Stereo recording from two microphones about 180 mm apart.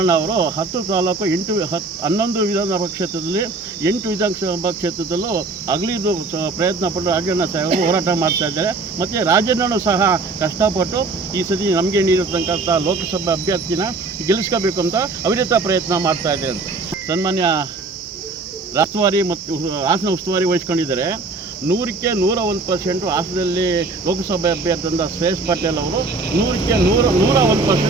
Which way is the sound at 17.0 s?
20° right (ahead or behind).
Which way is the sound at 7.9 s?
15° right (ahead or behind).